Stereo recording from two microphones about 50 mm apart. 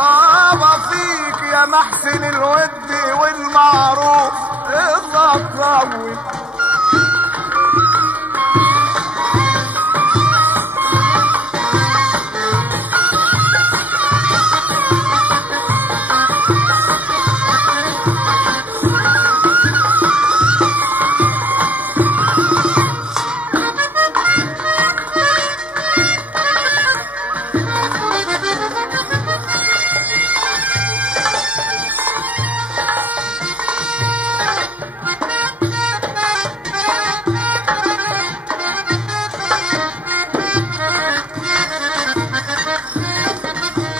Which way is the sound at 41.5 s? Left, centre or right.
Right.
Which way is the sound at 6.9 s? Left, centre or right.
Centre.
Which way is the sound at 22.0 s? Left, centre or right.
Right.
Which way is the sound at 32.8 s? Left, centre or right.
Right.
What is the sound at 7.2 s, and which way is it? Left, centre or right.
Music, right.